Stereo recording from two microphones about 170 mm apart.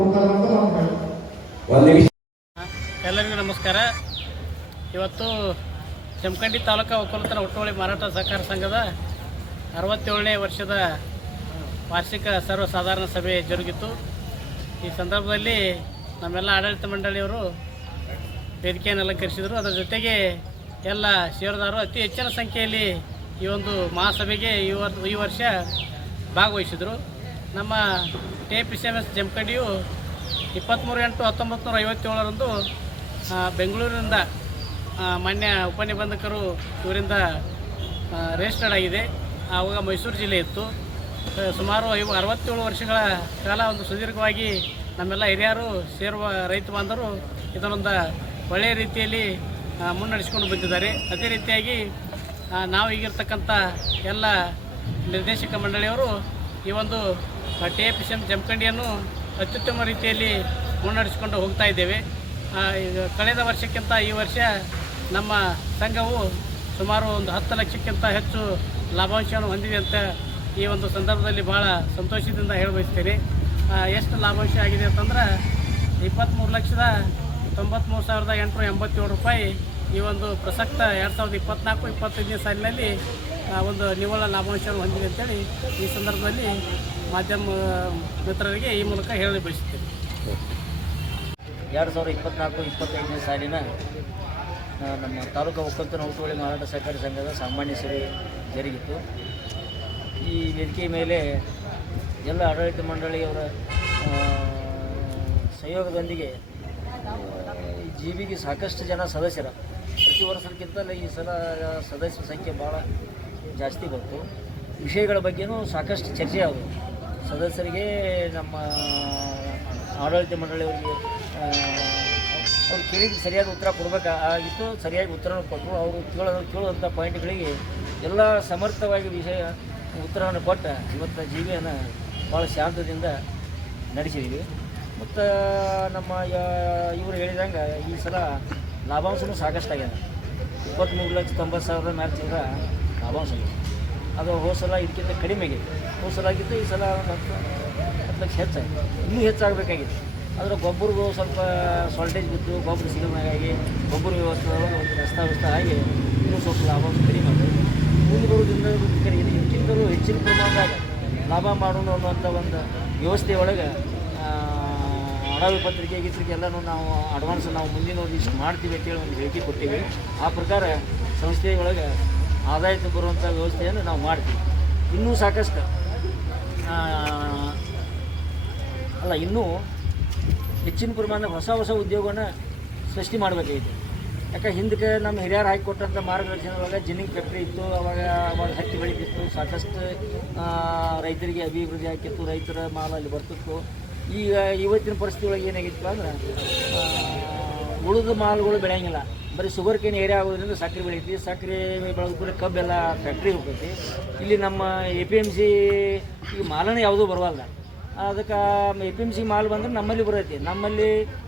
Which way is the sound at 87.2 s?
20° right (ahead or behind).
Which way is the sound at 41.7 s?
Centre (ahead or behind).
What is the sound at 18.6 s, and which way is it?
Speech, 5° left (ahead or behind).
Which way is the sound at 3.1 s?
Centre (ahead or behind).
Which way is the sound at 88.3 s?
10° right (ahead or behind).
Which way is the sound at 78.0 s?
5° left (ahead or behind).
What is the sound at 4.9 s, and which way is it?
Speech, 5° left (ahead or behind).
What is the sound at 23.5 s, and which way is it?
Speech, 5° left (ahead or behind).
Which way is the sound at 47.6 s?
5° left (ahead or behind).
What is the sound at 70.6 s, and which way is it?
Speech, 5° left (ahead or behind).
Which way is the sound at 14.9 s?
5° left (ahead or behind).